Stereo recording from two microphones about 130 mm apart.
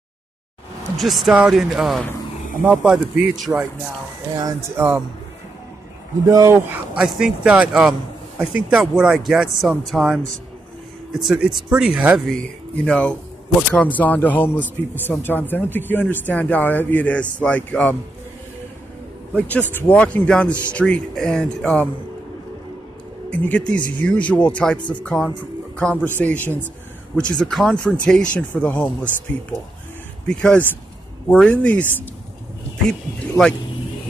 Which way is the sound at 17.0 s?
10° left (ahead or behind).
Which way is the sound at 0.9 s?
Centre (ahead or behind).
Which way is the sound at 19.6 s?
15° left (ahead or behind).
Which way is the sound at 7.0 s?
5° right (ahead or behind).